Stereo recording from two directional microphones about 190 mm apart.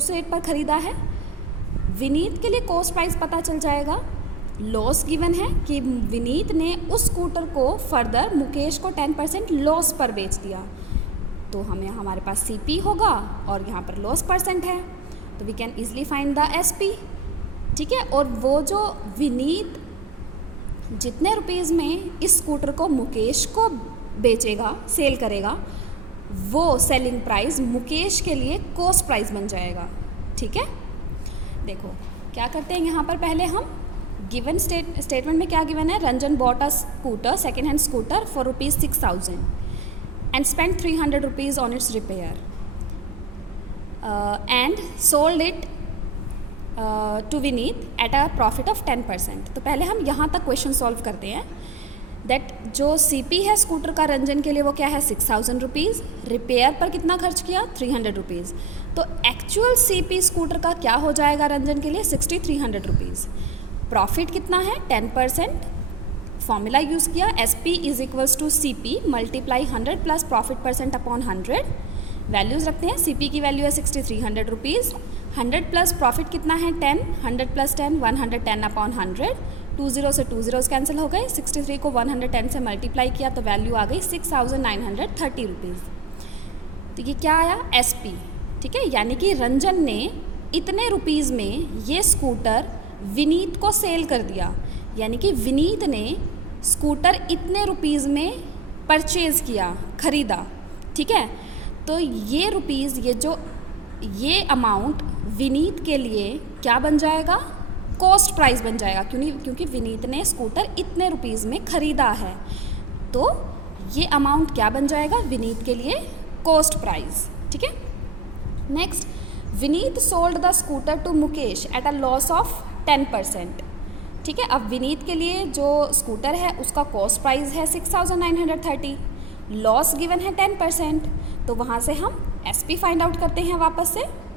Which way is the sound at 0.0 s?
35° right (ahead or behind).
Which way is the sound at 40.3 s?
35° right (ahead or behind).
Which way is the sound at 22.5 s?
30° right (ahead or behind).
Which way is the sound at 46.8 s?
35° right (ahead or behind).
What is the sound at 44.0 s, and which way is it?
A woman's voice, 40° right (ahead or behind).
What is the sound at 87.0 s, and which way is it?
A woman's voice, 40° right (ahead or behind).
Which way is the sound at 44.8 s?
35° right (ahead or behind).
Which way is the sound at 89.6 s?
35° right (ahead or behind).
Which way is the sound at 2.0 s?
35° right (ahead or behind).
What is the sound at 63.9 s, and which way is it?
A woman's voice, 35° right (ahead or behind).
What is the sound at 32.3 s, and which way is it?
A woman's voice, 40° right (ahead or behind).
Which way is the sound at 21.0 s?
35° right (ahead or behind).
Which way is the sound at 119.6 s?
30° right (ahead or behind).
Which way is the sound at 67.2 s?
35° right (ahead or behind).